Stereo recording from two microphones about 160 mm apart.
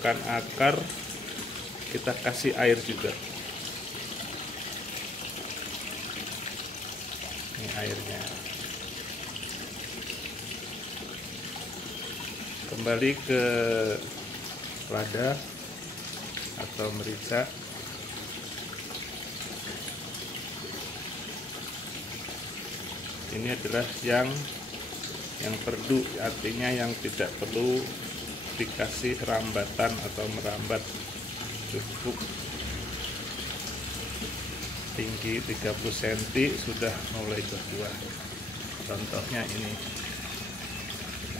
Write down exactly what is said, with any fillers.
Kan akar, kita kasih air juga. Ini airnya. Kembali ke lada atau merica. Ini adalah yang yang perdu, artinya yang tidak perlu dikasih rambatan atau merambat. Cukup tinggi tiga puluh sentimeter sudah mulai berbuah. Contohnya ini.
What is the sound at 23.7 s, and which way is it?
Speech, centre (ahead or behind).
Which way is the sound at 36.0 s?
5° left (ahead or behind).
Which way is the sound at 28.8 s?
Centre (ahead or behind).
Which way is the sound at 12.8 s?
Centre (ahead or behind).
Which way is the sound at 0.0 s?
Centre (ahead or behind).